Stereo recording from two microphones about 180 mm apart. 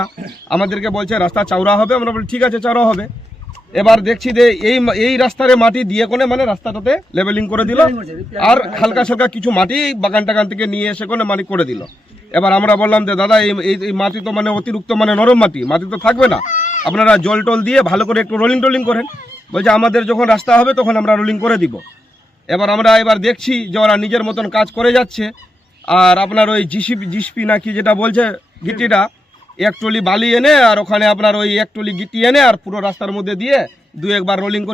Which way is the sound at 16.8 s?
5° left (ahead or behind).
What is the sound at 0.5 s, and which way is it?
A man's voice, centre (ahead or behind).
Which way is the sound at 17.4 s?
5° left (ahead or behind).